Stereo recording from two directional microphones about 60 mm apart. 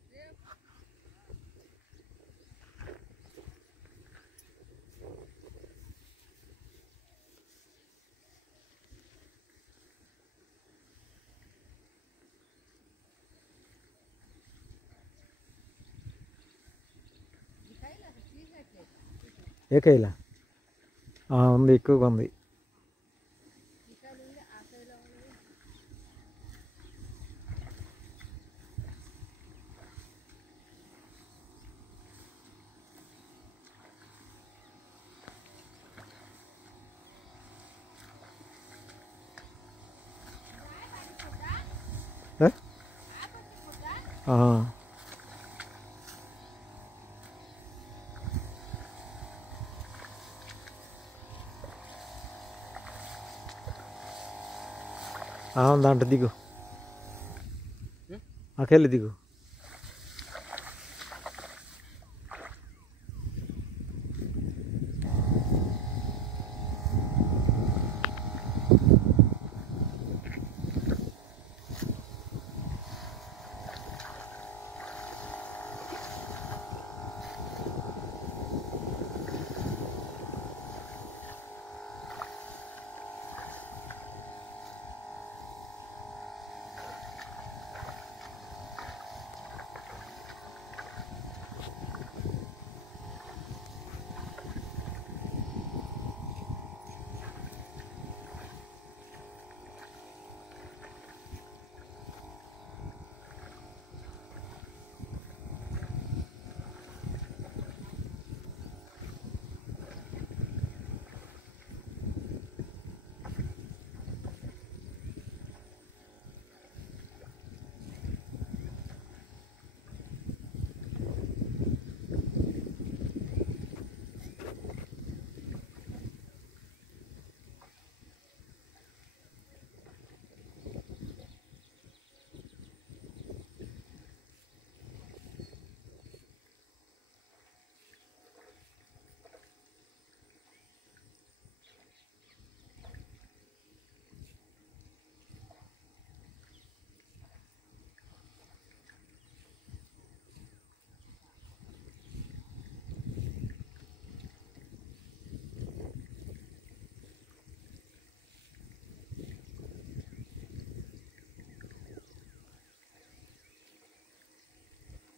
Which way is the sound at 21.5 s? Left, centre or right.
Centre.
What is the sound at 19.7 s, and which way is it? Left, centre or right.
Speech, left.